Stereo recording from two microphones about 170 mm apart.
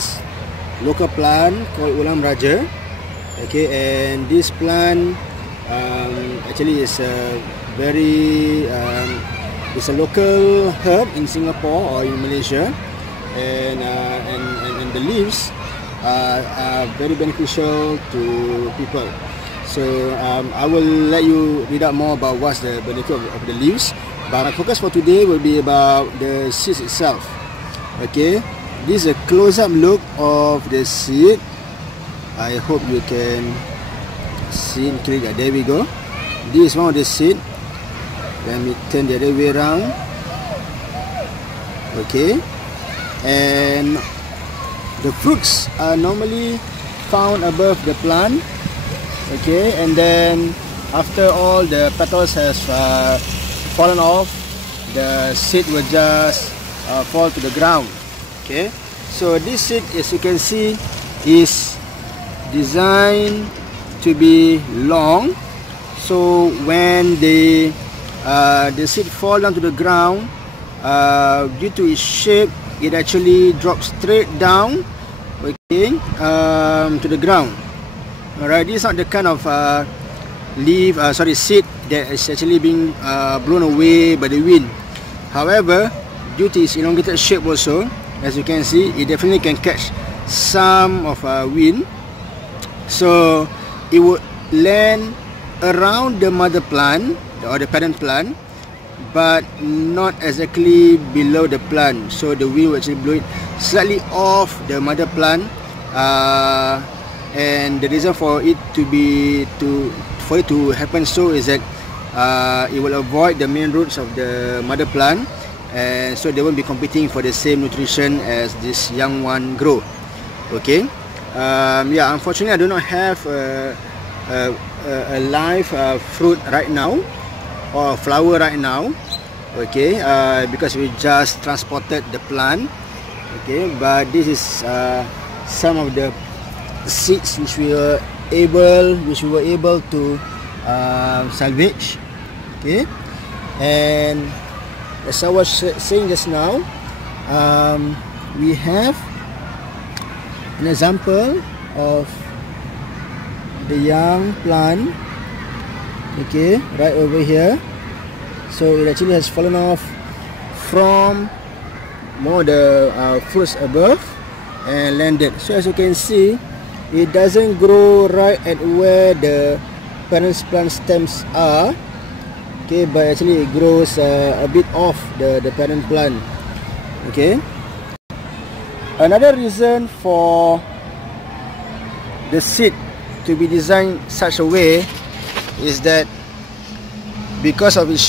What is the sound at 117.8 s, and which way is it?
Speech, 5° left (ahead or behind).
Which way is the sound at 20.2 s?
35° left (ahead or behind).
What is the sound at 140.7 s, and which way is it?
Speech, 60° left (ahead or behind).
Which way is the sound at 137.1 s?
20° left (ahead or behind).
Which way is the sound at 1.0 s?
45° left (ahead or behind).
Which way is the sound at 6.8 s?
40° left (ahead or behind).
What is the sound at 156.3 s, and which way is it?
Speech, 55° left (ahead or behind).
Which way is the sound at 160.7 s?
70° left (ahead or behind).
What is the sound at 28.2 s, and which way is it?
Speech, 30° left (ahead or behind).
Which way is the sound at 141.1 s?
60° left (ahead or behind).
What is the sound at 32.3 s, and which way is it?
Speech, 25° left (ahead or behind).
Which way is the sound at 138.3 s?
35° left (ahead or behind).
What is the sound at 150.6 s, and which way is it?
Speech, 55° left (ahead or behind).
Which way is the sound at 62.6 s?
10° left (ahead or behind).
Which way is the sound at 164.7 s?
70° left (ahead or behind).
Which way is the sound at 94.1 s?
5° left (ahead or behind).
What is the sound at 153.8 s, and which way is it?
Speech, 55° left (ahead or behind).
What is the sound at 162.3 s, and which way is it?
Speech, 65° left (ahead or behind).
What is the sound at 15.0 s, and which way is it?
Speech, 40° left (ahead or behind).